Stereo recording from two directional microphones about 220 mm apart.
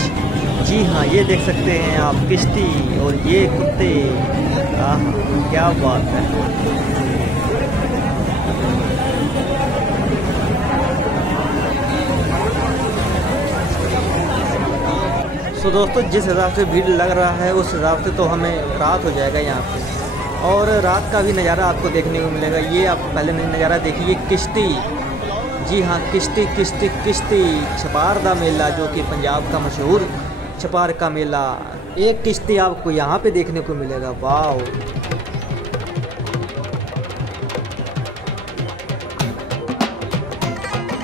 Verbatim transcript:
जी हाँ, ये देख सकते हैं आप किश्ती और ये कुत्ते। आह क्या बात है। तो दोस्तों जिस हिसाब से भीड़ लग रहा है उस हिसाब से तो हमें रात हो जाएगा यहाँ पे, और रात का भी नज़ारा आपको देखने को मिलेगा। ये आप पहले नज़ारा देखिए, किश्ती। जी हाँ, किश्ती किश्ती किश्ती छपार दा मेला, जो कि पंजाब का मशहूर छपार का मेला। एक किश्ती आपको यहाँ पे देखने को मिलेगा। वाह,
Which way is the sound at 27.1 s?
50° right (ahead or behind).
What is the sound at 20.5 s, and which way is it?
Speech, 15° right (ahead or behind).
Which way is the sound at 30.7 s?
15° right (ahead or behind).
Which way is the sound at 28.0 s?
15° right (ahead or behind).